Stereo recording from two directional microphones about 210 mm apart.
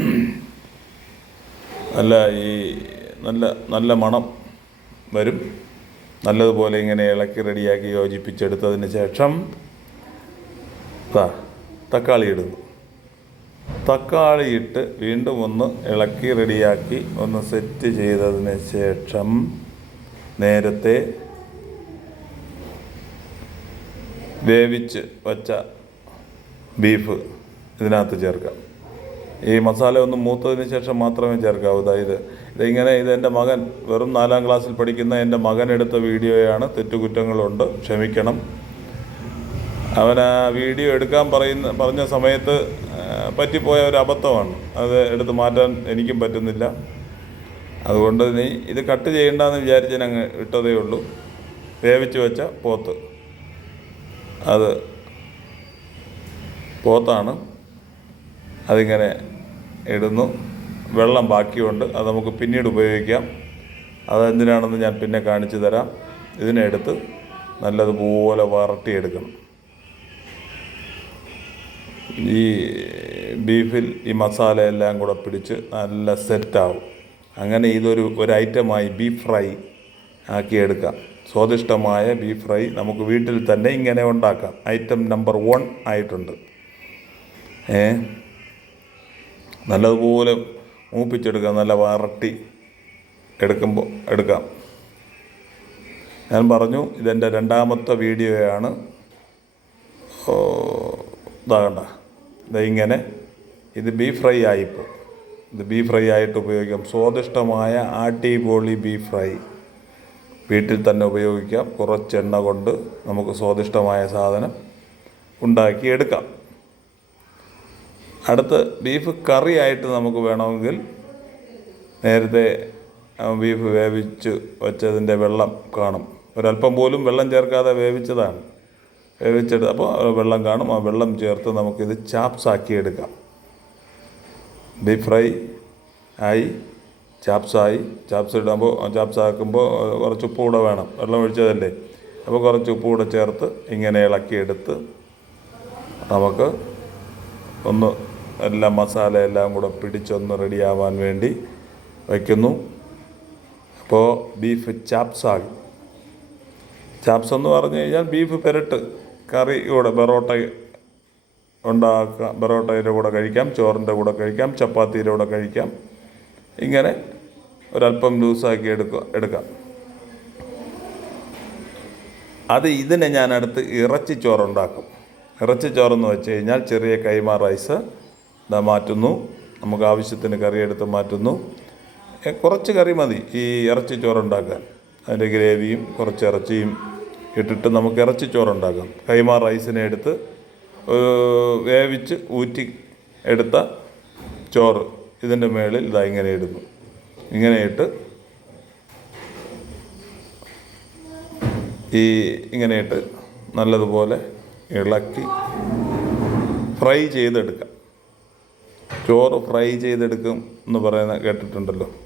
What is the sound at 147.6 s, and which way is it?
A man's voice, 5° right (ahead or behind).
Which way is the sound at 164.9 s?
Centre (ahead or behind).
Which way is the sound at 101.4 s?
5° right (ahead or behind).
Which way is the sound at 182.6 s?
Centre (ahead or behind).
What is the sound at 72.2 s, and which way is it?
A man's voice, 5° right (ahead or behind).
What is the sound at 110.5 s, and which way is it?
A man's voice, centre (ahead or behind).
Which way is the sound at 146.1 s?
Centre (ahead or behind).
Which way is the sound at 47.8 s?
Centre (ahead or behind).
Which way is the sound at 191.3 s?
20° left (ahead or behind).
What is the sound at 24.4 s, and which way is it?
A man's voice, 5° right (ahead or behind).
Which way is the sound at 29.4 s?
5° right (ahead or behind).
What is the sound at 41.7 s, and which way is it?
A man's voice, 20° left (ahead or behind).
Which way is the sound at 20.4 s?
5° right (ahead or behind).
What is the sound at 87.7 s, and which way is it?
A man's voice, centre (ahead or behind).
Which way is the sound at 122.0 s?
Centre (ahead or behind).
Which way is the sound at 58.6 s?
5° right (ahead or behind).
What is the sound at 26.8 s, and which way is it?
A man's voice, 5° right (ahead or behind).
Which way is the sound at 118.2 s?
Centre (ahead or behind).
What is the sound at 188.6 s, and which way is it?
A man's voice, centre (ahead or behind).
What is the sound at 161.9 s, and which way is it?
A man's voice, centre (ahead or behind).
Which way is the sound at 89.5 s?
5° right (ahead or behind).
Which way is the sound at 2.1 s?
5° right (ahead or behind).